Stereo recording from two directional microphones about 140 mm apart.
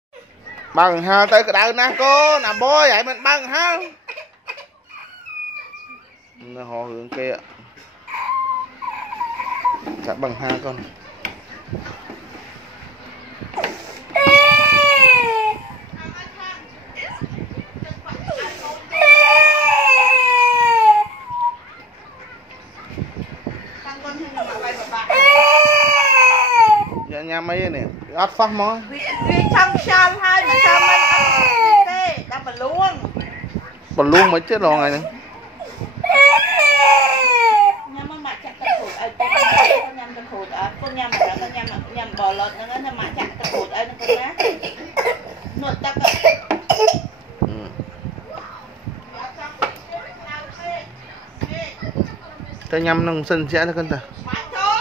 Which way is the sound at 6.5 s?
10° right (ahead or behind).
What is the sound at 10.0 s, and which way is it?
Speech, 20° right (ahead or behind).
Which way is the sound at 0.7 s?
15° right (ahead or behind).